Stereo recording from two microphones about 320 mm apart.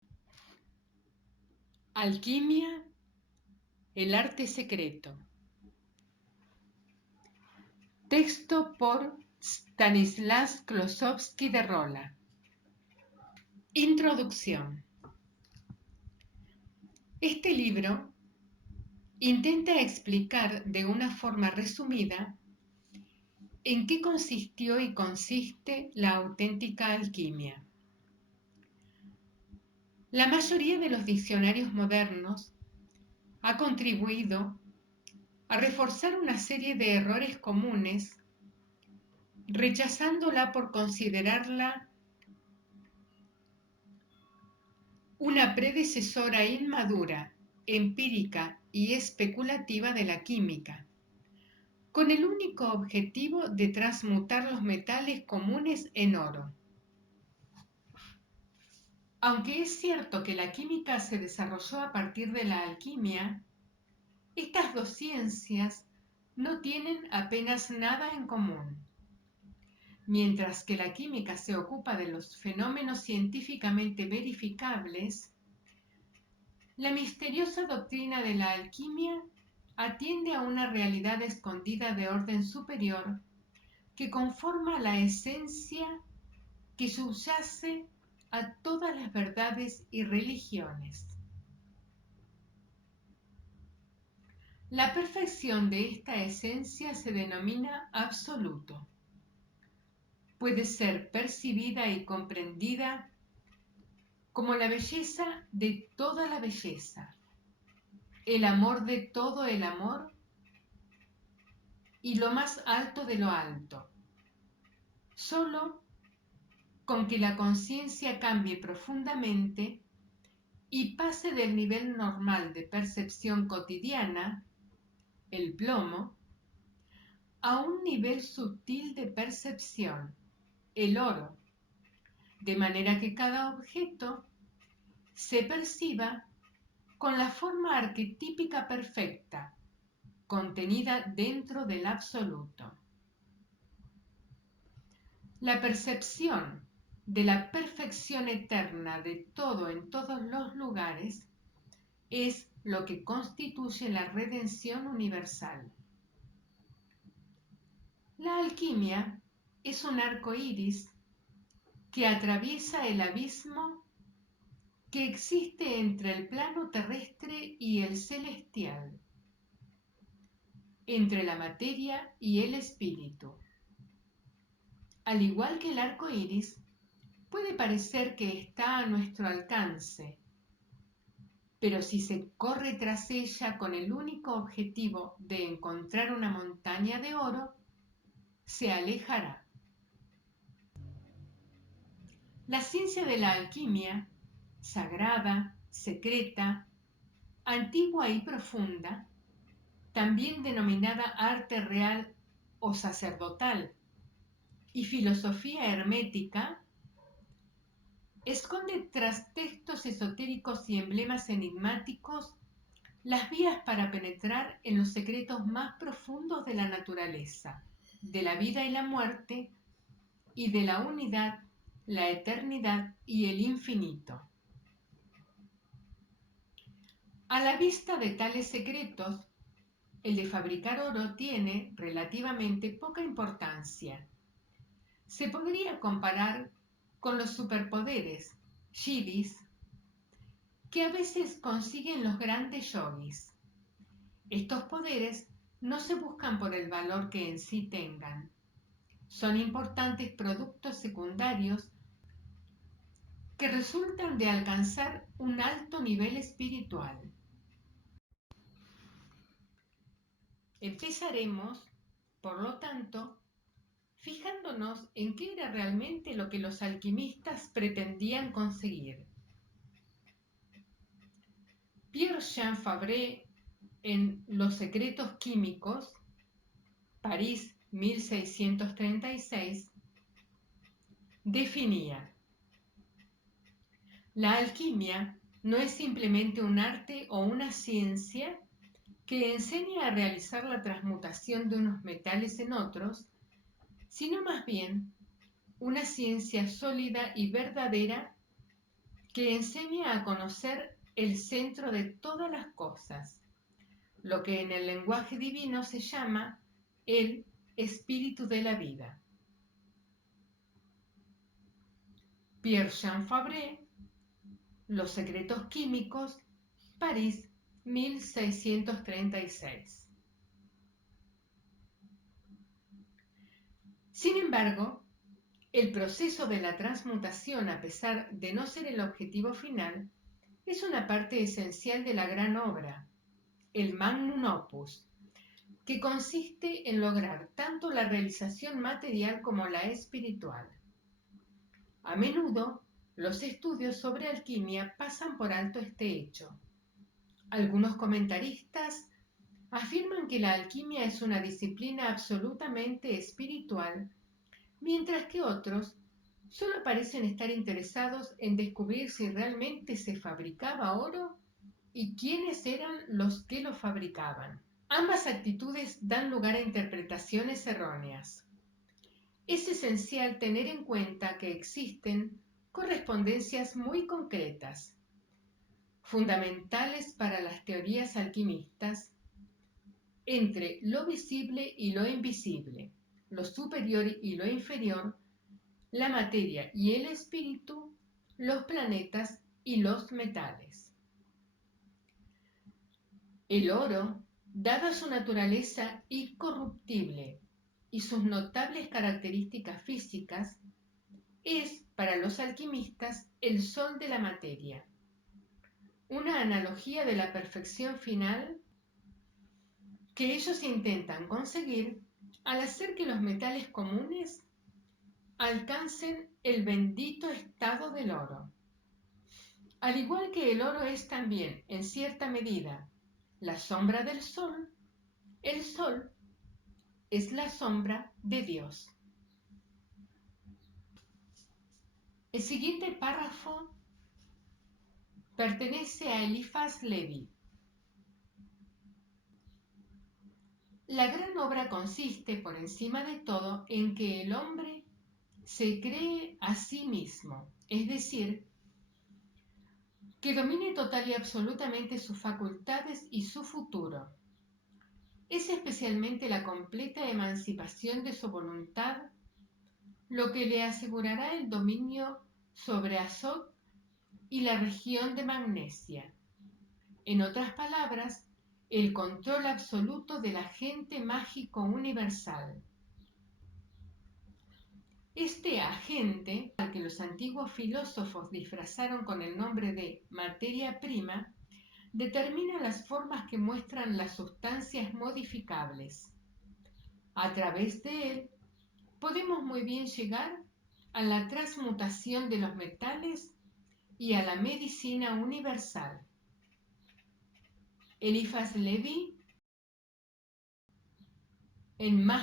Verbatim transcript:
Alquimia, el arte secreto. Texto por Stanislas Klosowski de Rola. Introducción. Este libro intenta explicar de una forma resumida en qué consistió y consiste la auténtica alquimia. La mayoría de los diccionarios modernos ha contribuido a reforzar una serie de errores comunes, rechazándola por considerarla una predecesora inmadura, empírica y especulativa de la química, con el único objetivo de transmutar los metales comunes en oro. Aunque es cierto que la química se desarrolló a partir de la alquimia, estas dos ciencias no tienen apenas nada en común. Mientras que la química se ocupa de los fenómenos científicamente verificables, la misteriosa doctrina de la alquimia atiende a una realidad escondida de orden superior que conforma la esencia que subyace a todas las verdades y religiones. La perfección de esta esencia se denomina absoluto. Puede ser percibida y comprendida como la belleza de toda la belleza, el amor de todo el amor y lo más alto de lo alto, solo con que la conciencia cambie profundamente y pase del nivel normal de percepción cotidiana, el plomo, a un nivel sutil de percepción, el oro, de manera que cada objeto se perciba con la forma arquetípica perfecta, contenida dentro del absoluto. La percepción de la perfección eterna de todo en todos los lugares es lo que constituye la redención universal. La alquimia es un arco iris que atraviesa el abismo que existe entre el plano terrestre y el celestial, entre la materia y el espíritu. Al igual que el arco iris, puede parecer que está a nuestro alcance, pero si se corre tras ella con el único objetivo de encontrar una montaña de oro, se alejará. La ciencia de la alquimia, sagrada, secreta, antigua y profunda, también denominada arte real o sacerdotal, y filosofía hermética, esconde tras textos esotéricos y emblemas enigmáticos las vías para penetrar en los secretos más profundos de la naturaleza, de la vida y la muerte, y de la unidad, la eternidad y el infinito. A la vista de tales secretos, el de fabricar oro tiene relativamente poca importancia. Se podría comparar con los superpoderes, siddhis, que a veces consiguen los grandes yogis. Estos poderes no se buscan por el valor que en sí tengan. Son importantes productos secundarios que resultan de alcanzar un alto nivel espiritual. Empezaremos, por lo tanto, fijándonos en qué era realmente lo que los alquimistas pretendían conseguir. Pierre-Jean Fabre, en Los secretos químicos, París mil seiscientos treinta y seis, definía: la alquimia no es simplemente un arte o una ciencia que enseña a realizar la transmutación de unos metales en otros, sino más bien una ciencia sólida y verdadera que enseña a conocer el centro de todas las cosas, lo que en el lenguaje divino se llama el espíritu de la vida. Pierre-Jean Fabre, Los secretos químicos, París mil seiscientos treinta y seis. Sin embargo, el proceso de la transmutación, a pesar de no ser el objetivo final, es una parte esencial de la gran obra, el magnum opus, que consiste en lograr tanto la realización material como la espiritual. A menudo, los estudios sobre alquimia pasan por alto este hecho. Algunos comentaristas afirman que la alquimia es una disciplina absolutamente espiritual, mientras que otros solo parecen estar interesados en descubrir si realmente se fabricaba oro y quiénes eran los que lo fabricaban. Ambas actitudes dan lugar a interpretaciones erróneas. Es esencial tener en cuenta que existen correspondencias muy concretas, fundamentales para las teorías alquimistas, entre lo visible y lo invisible, lo superior y lo inferior, la materia y el espíritu, los planetas y los metales. El oro, dada su naturaleza incorruptible y sus notables características físicas, es para los alquimistas el sol de la materia, una analogía de la perfección final que ellos intentan conseguir al hacer que los metales comunes alcancen el bendito estado del oro. Al igual que el oro es también, en cierta medida, la sombra del sol, el sol es la sombra de Dios. El siguiente párrafo pertenece a Eliphas Levi. La gran obra consiste, por encima de todo, en que el hombre se cree a sí mismo, es decir, que domine total y absolutamente sus facultades y su futuro. Es especialmente la completa emancipación de su voluntad lo que le asegurará el dominio sobre Azot y la región de Magnesia. En otras palabras, el control absoluto del agente mágico universal. Este agente, al que los antiguos filósofos disfrazaron con el nombre de materia prima, determina las formas que muestran las sustancias modificables. A través de él, podemos muy bien llegar a la transmutación de los metales y a la medicina universal. Eliphas Levi, en Más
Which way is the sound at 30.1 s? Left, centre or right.
Right.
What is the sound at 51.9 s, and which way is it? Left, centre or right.
A woman's voice, right.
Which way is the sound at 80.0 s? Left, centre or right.
Centre.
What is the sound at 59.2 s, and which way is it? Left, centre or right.
A woman's voice, centre.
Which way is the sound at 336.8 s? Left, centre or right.
Centre.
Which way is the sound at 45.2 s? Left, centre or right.
Right.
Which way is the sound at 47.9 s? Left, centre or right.
Right.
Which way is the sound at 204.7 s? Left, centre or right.
Centre.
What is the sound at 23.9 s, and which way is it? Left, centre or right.
A woman's voice, right.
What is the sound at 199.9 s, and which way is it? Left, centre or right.
A woman's voice, centre.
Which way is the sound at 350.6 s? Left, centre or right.
Centre.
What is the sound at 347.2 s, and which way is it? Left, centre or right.
Speech, centre.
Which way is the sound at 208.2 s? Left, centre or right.
Centre.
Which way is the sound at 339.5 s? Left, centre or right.
Centre.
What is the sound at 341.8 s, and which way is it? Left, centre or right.
Speech, centre.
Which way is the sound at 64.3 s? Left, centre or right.
Centre.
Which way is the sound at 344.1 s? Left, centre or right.
Centre.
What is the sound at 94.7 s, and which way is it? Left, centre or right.
Speech, centre.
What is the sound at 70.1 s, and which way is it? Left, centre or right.
A woman's voice, centre.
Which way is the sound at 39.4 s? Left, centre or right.
Right.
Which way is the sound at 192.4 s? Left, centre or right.
Centre.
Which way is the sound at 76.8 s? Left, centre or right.
Centre.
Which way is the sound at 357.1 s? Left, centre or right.
Centre.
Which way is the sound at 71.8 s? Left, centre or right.
Centre.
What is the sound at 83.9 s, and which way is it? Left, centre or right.
Speech, centre.